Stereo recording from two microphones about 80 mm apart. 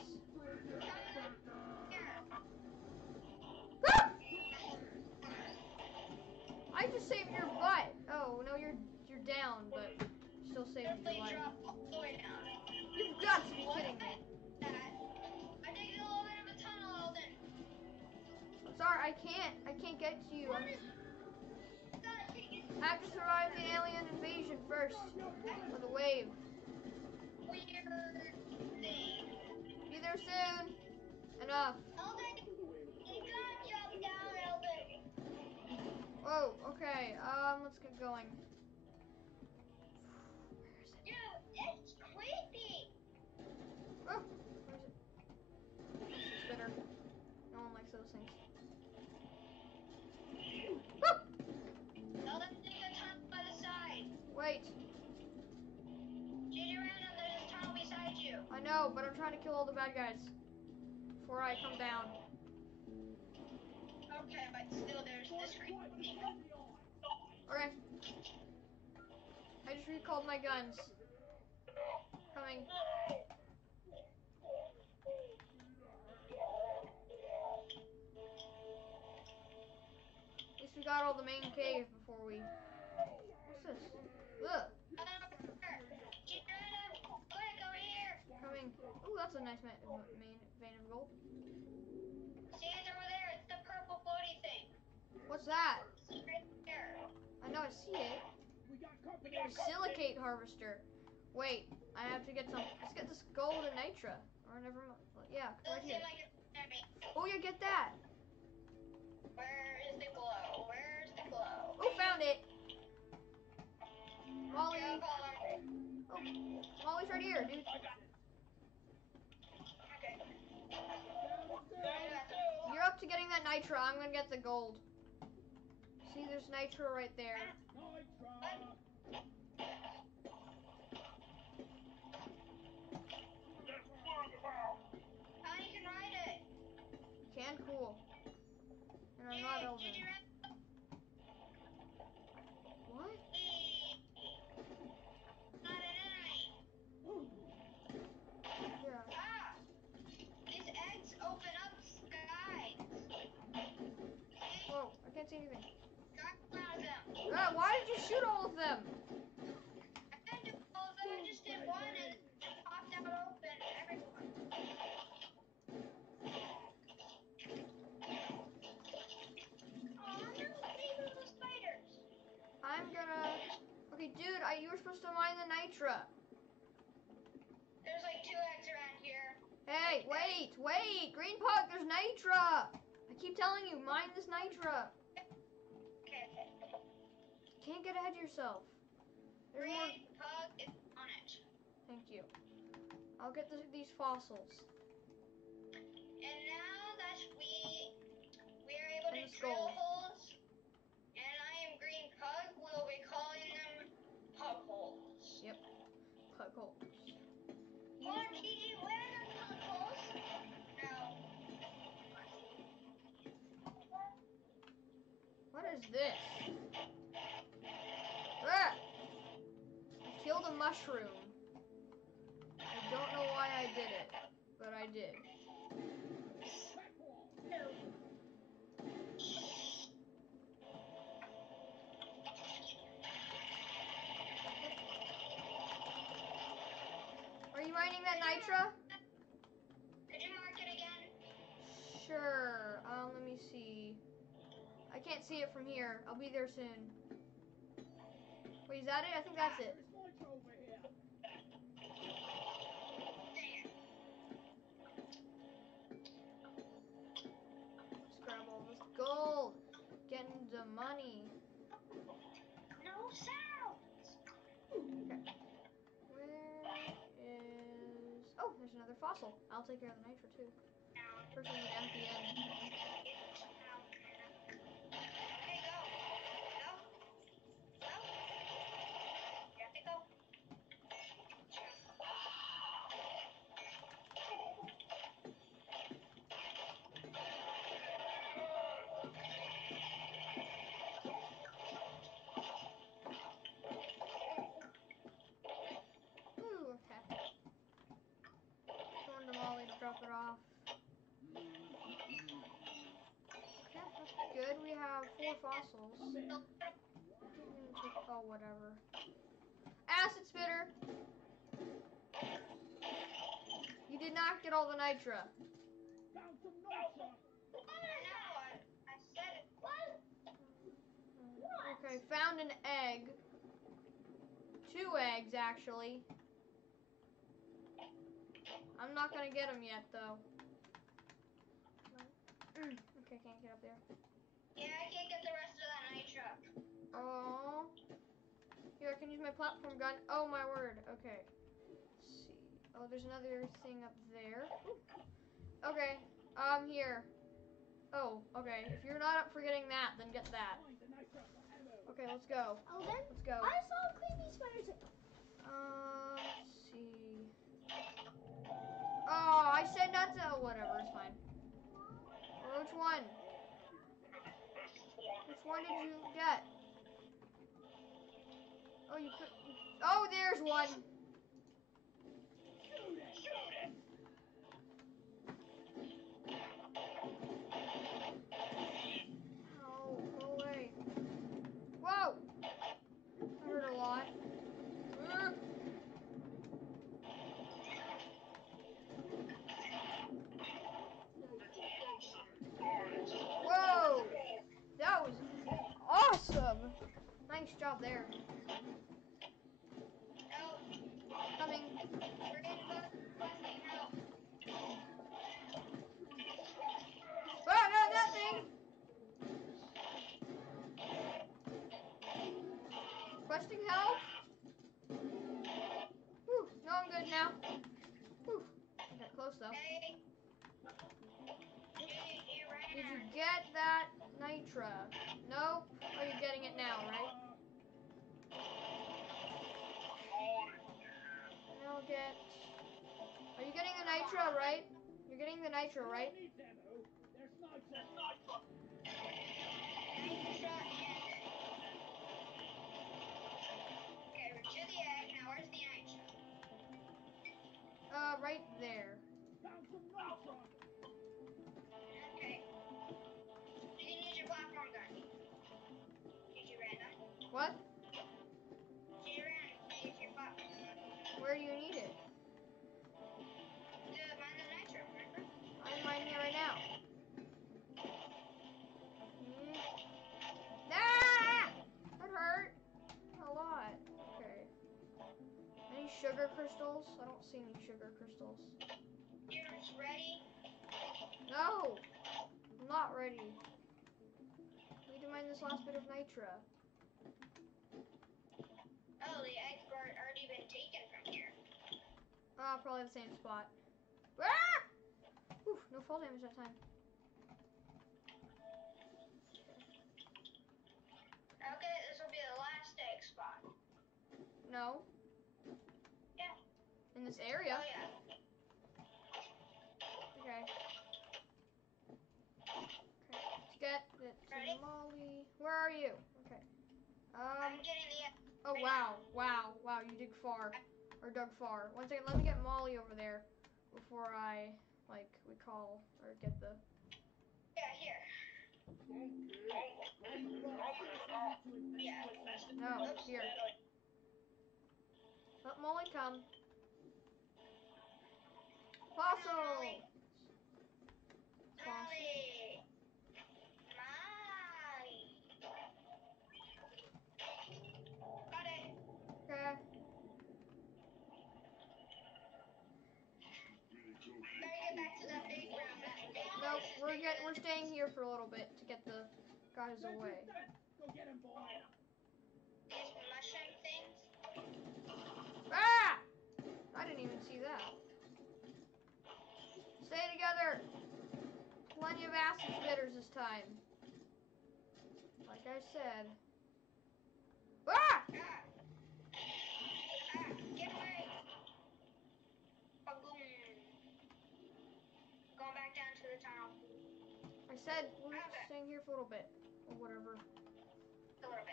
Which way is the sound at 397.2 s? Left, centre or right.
Centre.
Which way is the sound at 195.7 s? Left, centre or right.
Centre.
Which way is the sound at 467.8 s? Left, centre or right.
Centre.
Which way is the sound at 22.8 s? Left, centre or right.
Centre.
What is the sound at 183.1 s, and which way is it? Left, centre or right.
A woman's voice, centre.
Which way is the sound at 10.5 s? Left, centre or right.
Centre.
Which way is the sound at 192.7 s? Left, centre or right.
Centre.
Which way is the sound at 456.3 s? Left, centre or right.
Centre.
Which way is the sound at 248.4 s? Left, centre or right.
Centre.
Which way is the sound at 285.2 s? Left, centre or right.
Centre.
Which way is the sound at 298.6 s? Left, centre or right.
Centre.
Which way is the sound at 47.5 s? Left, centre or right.
Centre.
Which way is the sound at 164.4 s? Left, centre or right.
Centre.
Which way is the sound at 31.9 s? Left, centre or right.
Centre.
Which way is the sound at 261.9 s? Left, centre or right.
Centre.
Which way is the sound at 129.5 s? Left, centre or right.
Centre.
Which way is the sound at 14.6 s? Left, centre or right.
Centre.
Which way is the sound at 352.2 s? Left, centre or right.
Centre.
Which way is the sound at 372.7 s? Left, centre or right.
Centre.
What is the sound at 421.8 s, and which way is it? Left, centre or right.
Child singing, centre.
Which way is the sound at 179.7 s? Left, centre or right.
Centre.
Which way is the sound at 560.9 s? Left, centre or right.
Right.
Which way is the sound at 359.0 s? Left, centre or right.
Centre.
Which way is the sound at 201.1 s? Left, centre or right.
Centre.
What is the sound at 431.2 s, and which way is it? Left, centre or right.
Music, centre.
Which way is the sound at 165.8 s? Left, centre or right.
Centre.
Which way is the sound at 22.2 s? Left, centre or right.
Centre.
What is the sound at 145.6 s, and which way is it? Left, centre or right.
Music, centre.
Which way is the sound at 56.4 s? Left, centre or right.
Centre.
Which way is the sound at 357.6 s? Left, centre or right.
Centre.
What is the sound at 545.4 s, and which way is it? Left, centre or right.
Music, centre.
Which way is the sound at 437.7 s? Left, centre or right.
Centre.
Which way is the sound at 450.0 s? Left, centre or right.
Centre.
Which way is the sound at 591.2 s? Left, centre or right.
Centre.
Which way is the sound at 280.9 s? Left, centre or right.
Centre.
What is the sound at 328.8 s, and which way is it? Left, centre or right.
A woman's voice, centre.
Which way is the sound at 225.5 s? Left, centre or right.
Centre.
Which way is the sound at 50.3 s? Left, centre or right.
Centre.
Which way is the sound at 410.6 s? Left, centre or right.
Centre.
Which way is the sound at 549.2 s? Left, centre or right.
Centre.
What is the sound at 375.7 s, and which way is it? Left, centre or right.
Music, centre.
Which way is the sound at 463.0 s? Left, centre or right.
Centre.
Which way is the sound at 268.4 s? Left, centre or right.
Centre.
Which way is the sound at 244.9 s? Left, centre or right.
Centre.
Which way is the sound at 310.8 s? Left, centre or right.
Centre.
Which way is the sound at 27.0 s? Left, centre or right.
Centre.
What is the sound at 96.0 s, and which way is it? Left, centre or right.
Music, centre.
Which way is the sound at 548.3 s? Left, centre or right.
Centre.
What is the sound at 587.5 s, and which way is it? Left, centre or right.
A woman's voice, centre.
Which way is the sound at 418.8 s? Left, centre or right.
Centre.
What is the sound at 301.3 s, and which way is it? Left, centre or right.
Printer, centre.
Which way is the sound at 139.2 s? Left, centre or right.
Centre.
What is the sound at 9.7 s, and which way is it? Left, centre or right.
Music, centre.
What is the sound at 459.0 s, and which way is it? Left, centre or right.
Music, centre.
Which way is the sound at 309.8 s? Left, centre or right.
Centre.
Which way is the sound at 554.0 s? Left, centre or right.
Centre.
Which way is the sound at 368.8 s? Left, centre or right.
Centre.